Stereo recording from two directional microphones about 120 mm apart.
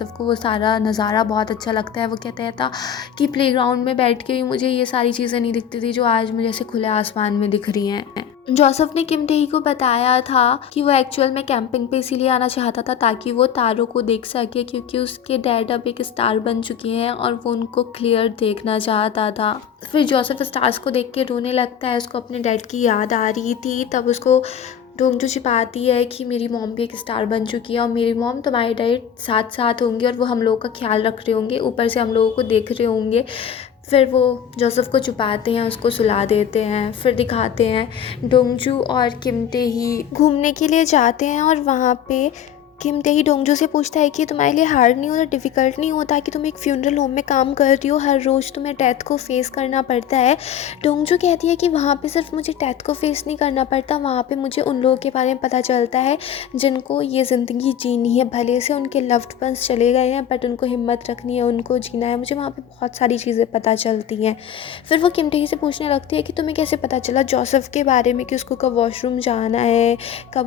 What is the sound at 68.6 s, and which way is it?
A woman's voice, 55° left (ahead or behind).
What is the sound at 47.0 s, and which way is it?
A woman's voice, 90° left.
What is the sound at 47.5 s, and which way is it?
A woman's voice, 70° left (ahead or behind).